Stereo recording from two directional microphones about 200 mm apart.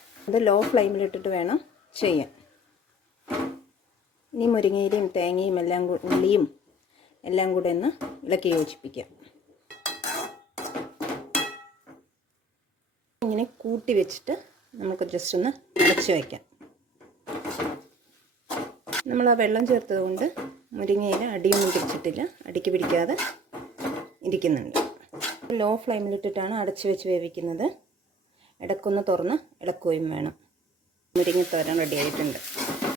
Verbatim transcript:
അത് ലോ ഫ്ലെയിമിലിട്ടിട്ട് വേണം ചെയ്യാൻ. ഇനി മുരിങ്ങയിലയും തേങ്ങയും എല്ലാം ഉള്ളിയും എല്ലാം കൂടെ ഒന്ന് ഇളക്കി യോജിപ്പിക്കാം. ഇങ്ങനെ കൂട്ടി വെച്ചിട്ട് നമുക്ക് ജസ്റ്റ് ഒന്ന് അടച്ച് വയ്ക്കാം. നമ്മൾ ആ വെള്ളം ചേർത്തത് കൊണ്ട് മുരിങ്ങയില അടിയൊന്നും പിടിച്ചിട്ടില്ല, അടിക്ക് പിടിക്കാതെ ഇരിക്കുന്നുണ്ട്. ലോ ഫ്ലെയിമിലിട്ടിട്ടാണ് അടച്ച് വെച്ച് വേവിക്കുന്നത്. ഇടയ്ക്കൊന്ന് തുറന്ന് ഇളക്കുകയും വേണം. മുരിങ്ങത്തോരൻ റെഡി ആയിട്ടുണ്ട്.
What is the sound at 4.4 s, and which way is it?
Speech, 25° left (ahead or behind).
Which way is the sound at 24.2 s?
40° right (ahead or behind).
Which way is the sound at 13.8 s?
35° right (ahead or behind).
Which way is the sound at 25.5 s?
25° right (ahead or behind).